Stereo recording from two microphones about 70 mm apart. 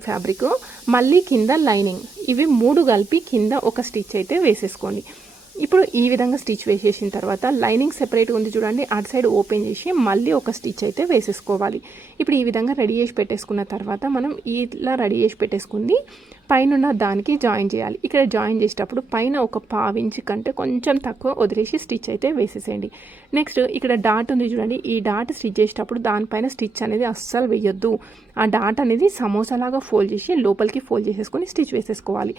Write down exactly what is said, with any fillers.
Fabric, మళ్ళీ కింద lining, ఇవి మూడు కలిపి కింద ఒక స్టిచ్ అయితే వేసేసుకోండి. ఇప్పుడు ఈ విధంగా స్టిచ్ వేసేసిన తర్వాత లైనింగ్ సెపరేట్గా ఉంది చూడండి, అటు సైడ్ ఓపెన్ చేసి మళ్ళీ ఒక స్టిచ్ అయితే వేసేసుకోవాలి. ఇప్పుడు ఈ విధంగా రెడీ చేసి పెట్టేసుకున్న తర్వాత మనం ఇలా రెడీ చేసి పెట్టేసుకుంది పైన దానికి జాయిన్ చేయాలి. ఇక్కడ జాయిన్ చేసేటప్పుడు పైన ఒక పావించి కంటే కొంచెం తక్కువ వదిలేసి స్టిచ్ అయితే వేసేసేయండి. నెక్స్ట్ ఇక్కడ డాట్ ఉంది చూడండి, ఈ డాట్ స్టిచ్ చేసేటప్పుడు దానిపైన స్టిచ్ అనేది అస్సలు వేయొద్దు. ఆ డాట్ అనేది సమోసాలాగా ఫోల్డ్ చేసి లోపలికి ఫోల్డ్ చేసేసుకొని స్టిచ్ వేసేసుకోవాలి.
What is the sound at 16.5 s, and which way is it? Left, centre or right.
A woman's voice, right.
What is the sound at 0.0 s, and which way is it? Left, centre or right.
Speech, right.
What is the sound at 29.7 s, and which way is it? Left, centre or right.
Speech, right.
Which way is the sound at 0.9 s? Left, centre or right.
Right.